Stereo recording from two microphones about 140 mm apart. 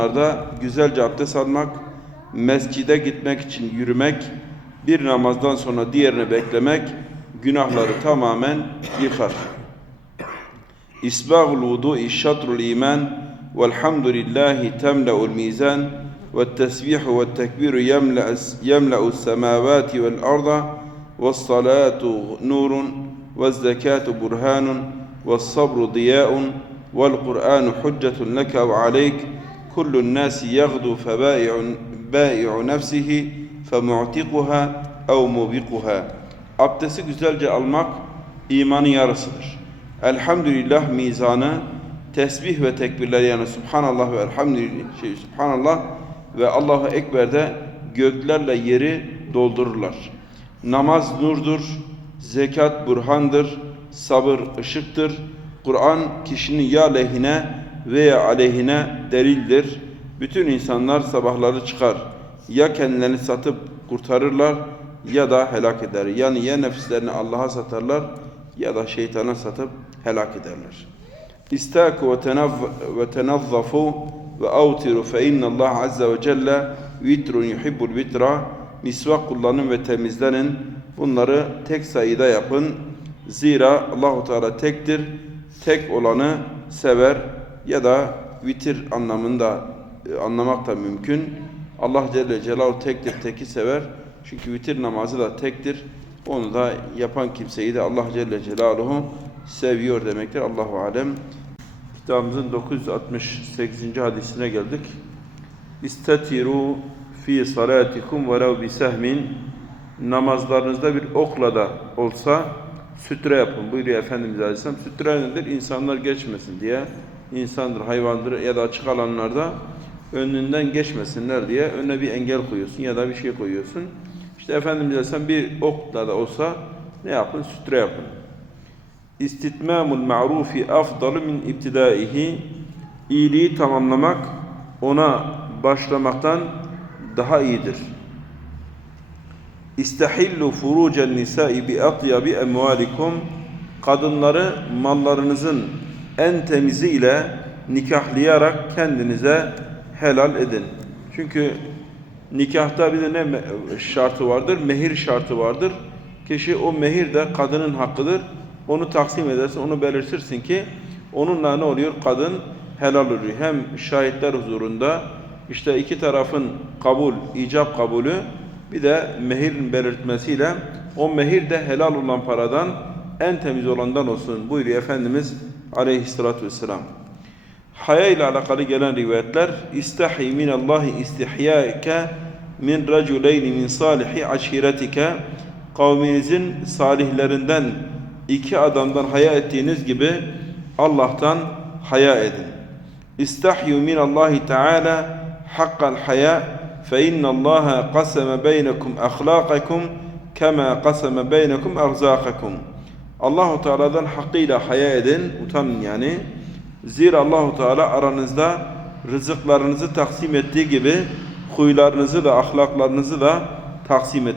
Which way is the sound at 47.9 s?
5° right (ahead or behind).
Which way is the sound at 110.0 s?
10° right (ahead or behind).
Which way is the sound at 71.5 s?
10° right (ahead or behind).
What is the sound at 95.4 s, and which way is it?
A man's voice, 5° right (ahead or behind).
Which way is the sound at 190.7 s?
10° right (ahead or behind).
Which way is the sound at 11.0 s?
5° right (ahead or behind).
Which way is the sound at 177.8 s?
10° right (ahead or behind).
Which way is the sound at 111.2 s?
10° right (ahead or behind).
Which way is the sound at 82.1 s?
5° right (ahead or behind).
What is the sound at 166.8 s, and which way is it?
A man's voice, 10° right (ahead or behind).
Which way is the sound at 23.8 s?
5° right (ahead or behind).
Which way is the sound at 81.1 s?
20° left (ahead or behind).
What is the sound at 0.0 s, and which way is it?
A man's voice, 5° right (ahead or behind).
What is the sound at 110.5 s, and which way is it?
A man's voice, 10° left (ahead or behind).